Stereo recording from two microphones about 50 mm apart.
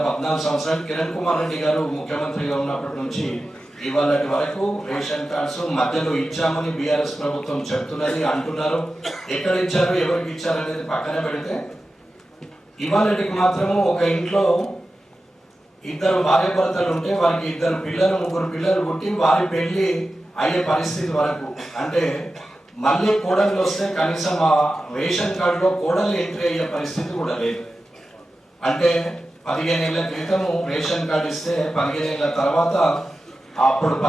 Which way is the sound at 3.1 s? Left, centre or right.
Centre.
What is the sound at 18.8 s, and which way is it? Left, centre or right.
A man's voice, left.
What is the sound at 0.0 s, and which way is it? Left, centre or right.
A man's voice, centre.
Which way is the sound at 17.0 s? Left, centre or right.
Centre.